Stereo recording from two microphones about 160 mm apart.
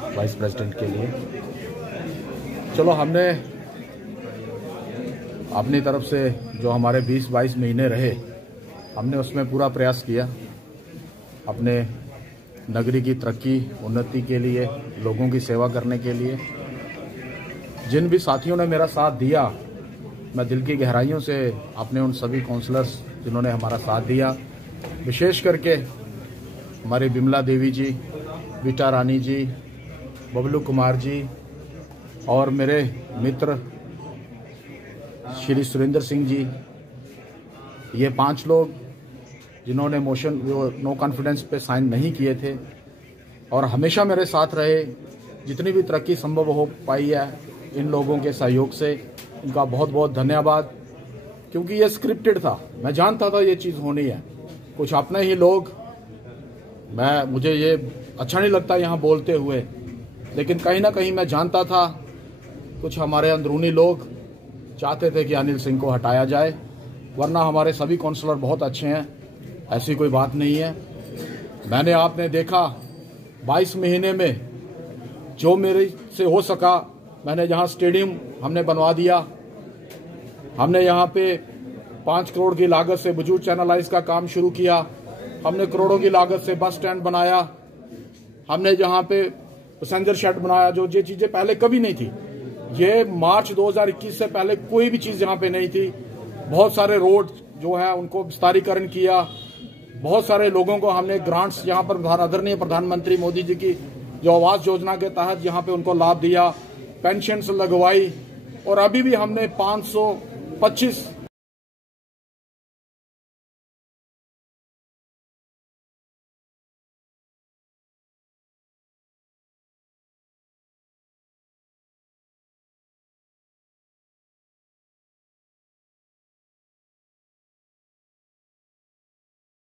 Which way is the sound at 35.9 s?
40° right (ahead or behind).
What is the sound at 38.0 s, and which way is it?
A man's voice, 10° right (ahead or behind).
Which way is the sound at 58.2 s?
40° right (ahead or behind).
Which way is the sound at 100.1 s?
40° right (ahead or behind).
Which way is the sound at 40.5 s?
30° right (ahead or behind).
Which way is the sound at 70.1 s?
45° right (ahead or behind).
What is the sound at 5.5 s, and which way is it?
A man's voice, 15° right (ahead or behind).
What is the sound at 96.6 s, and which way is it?
A man's voice, 40° right (ahead or behind).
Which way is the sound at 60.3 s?
10° right (ahead or behind).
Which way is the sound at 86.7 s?
45° right (ahead or behind).